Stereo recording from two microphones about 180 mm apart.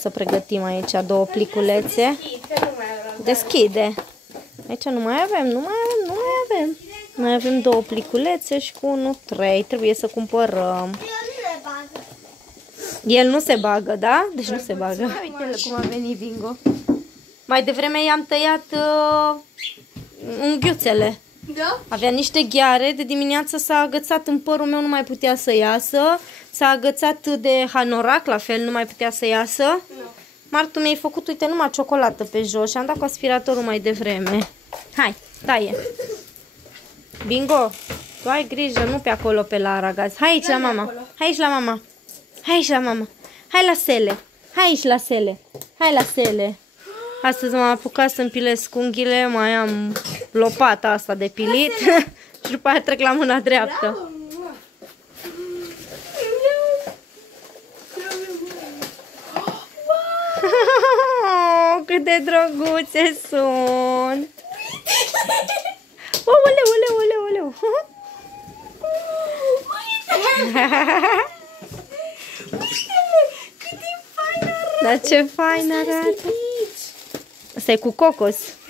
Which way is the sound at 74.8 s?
5° left (ahead or behind).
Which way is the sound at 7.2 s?
10° right (ahead or behind).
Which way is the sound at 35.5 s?
5° right (ahead or behind).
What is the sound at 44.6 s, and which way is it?
A woman's voice, 25° right (ahead or behind).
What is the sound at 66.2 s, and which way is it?
Speech, 5° right (ahead or behind).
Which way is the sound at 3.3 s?
5° right (ahead or behind).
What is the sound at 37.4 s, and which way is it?
A woman's voice, 5° right (ahead or behind).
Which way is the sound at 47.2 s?
5° right (ahead or behind).